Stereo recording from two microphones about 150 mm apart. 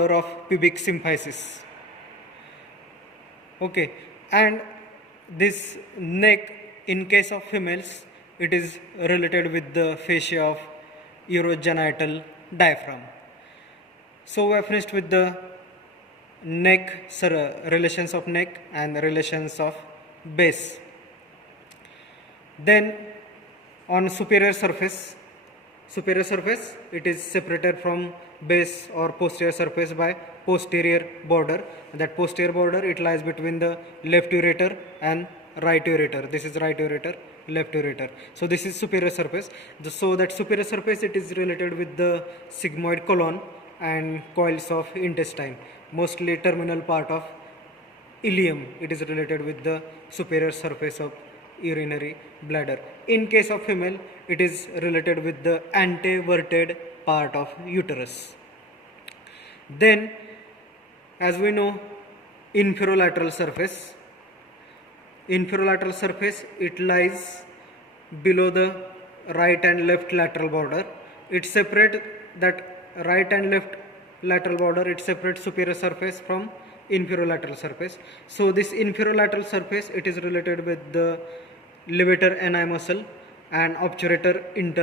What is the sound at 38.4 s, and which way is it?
A man's voice, 90° left.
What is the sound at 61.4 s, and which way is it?
A man's voice, 90° left.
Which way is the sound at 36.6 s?
90° left.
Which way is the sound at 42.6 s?
90° left.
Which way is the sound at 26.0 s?
90° left.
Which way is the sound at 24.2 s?
90° left.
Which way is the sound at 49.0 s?
90° left.